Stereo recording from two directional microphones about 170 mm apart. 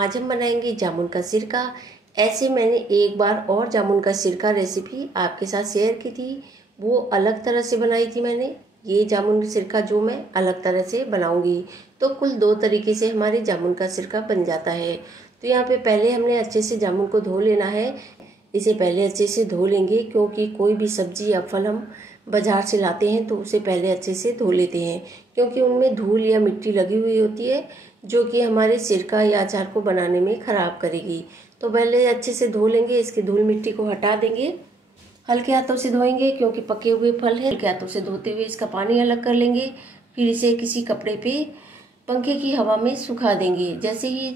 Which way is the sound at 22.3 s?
15° right (ahead or behind).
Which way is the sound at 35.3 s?
15° right (ahead or behind).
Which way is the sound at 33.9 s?
25° right (ahead or behind).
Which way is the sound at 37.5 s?
10° right (ahead or behind).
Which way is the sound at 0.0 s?
25° right (ahead or behind).